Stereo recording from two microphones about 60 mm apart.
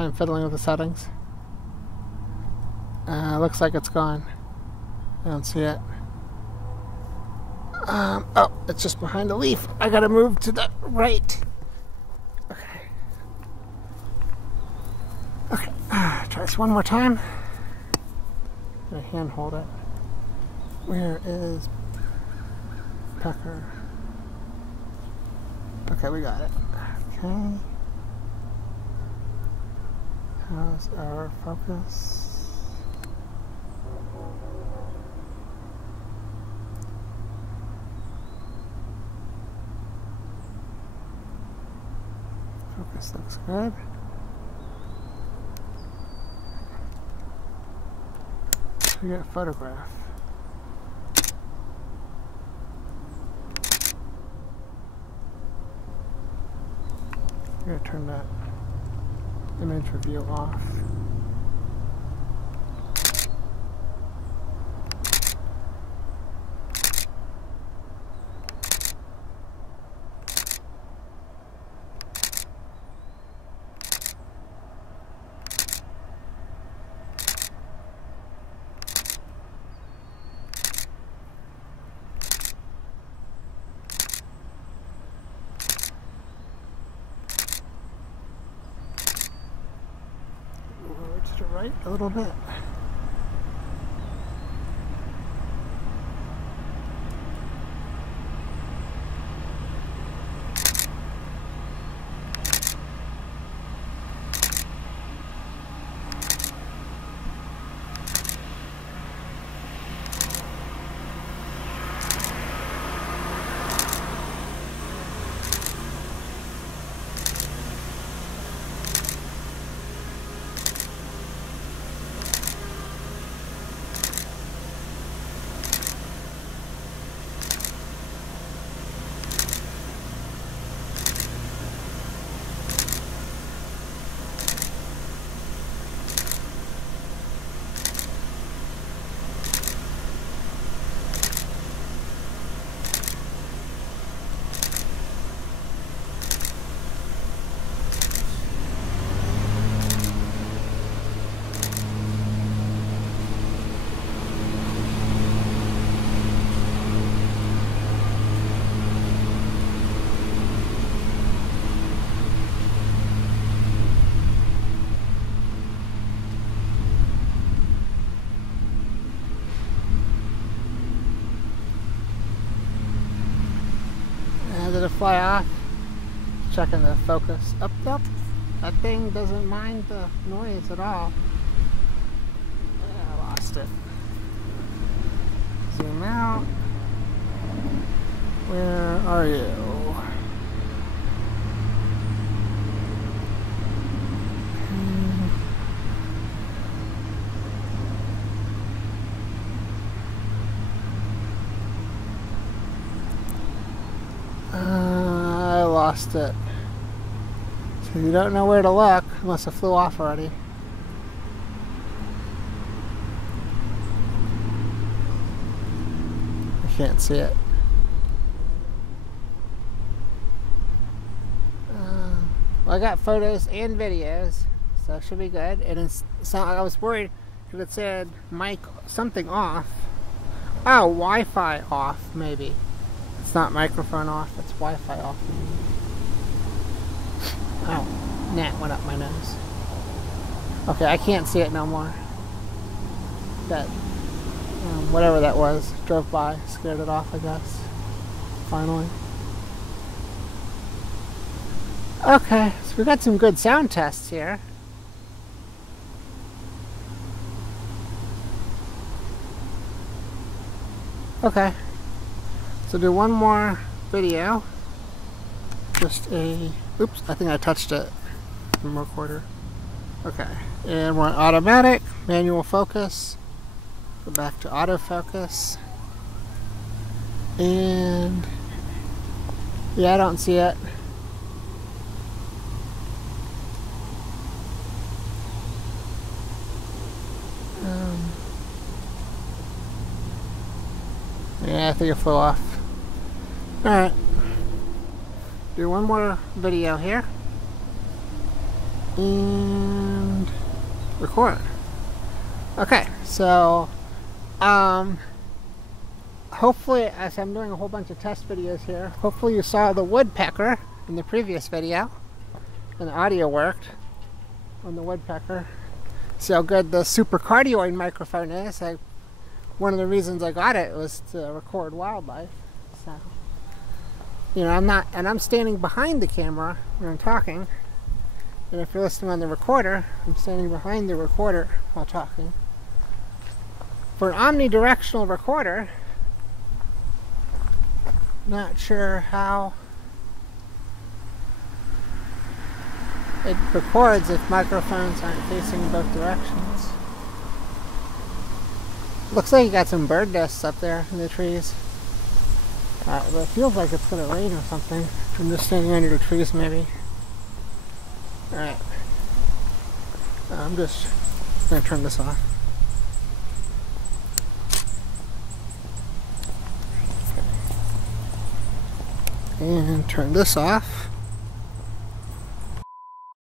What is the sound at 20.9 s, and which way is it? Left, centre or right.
Speech, left.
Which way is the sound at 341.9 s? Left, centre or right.
Centre.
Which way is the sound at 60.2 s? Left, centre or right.
Centre.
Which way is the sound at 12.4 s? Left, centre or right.
Right.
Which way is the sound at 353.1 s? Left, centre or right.
Left.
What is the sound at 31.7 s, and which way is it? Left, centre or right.
Speech, left.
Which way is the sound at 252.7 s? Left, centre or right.
Centre.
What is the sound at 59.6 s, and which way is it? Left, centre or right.
Speech, left.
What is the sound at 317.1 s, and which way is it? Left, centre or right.
Speech, right.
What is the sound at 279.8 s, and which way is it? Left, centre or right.
Speech, centre.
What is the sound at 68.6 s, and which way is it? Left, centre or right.
Single-lens reflex camera, left.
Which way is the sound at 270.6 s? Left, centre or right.
Centre.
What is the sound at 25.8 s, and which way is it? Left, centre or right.
Speech, left.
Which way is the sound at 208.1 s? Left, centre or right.
Centre.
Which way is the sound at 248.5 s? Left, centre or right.
Centre.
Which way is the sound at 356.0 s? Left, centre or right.
Centre.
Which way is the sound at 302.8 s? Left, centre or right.
Centre.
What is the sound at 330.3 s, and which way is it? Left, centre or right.
Speech, centre.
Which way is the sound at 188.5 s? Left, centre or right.
Left.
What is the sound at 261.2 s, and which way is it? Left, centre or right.
Speech, centre.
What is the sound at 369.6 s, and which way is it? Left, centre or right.
Speech, centre.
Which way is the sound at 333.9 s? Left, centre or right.
Left.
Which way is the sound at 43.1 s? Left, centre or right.
Left.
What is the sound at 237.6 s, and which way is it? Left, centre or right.
Speech, centre.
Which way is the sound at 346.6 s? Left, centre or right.
Centre.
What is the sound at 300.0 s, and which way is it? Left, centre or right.
Music, centre.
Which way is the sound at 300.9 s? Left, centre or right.
Centre.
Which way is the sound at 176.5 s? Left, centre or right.
Left.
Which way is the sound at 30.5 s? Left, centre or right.
Left.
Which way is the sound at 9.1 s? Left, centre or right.
Centre.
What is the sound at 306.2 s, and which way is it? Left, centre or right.
Speech, centre.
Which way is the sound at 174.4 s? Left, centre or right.
Centre.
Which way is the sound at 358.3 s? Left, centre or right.
Left.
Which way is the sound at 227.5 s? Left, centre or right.
Left.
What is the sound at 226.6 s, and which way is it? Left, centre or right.
Speech, right.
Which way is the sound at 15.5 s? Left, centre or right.
Left.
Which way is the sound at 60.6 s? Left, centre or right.
Left.